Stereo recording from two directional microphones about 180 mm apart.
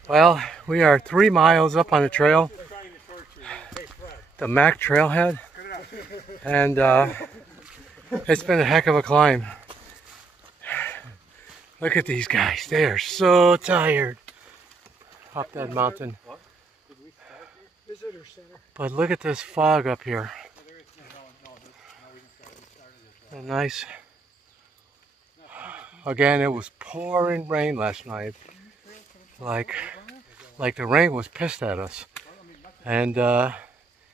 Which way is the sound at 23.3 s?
Centre (ahead or behind).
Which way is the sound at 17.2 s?
5° right (ahead or behind).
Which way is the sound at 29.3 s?
5° right (ahead or behind).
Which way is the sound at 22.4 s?
40° left (ahead or behind).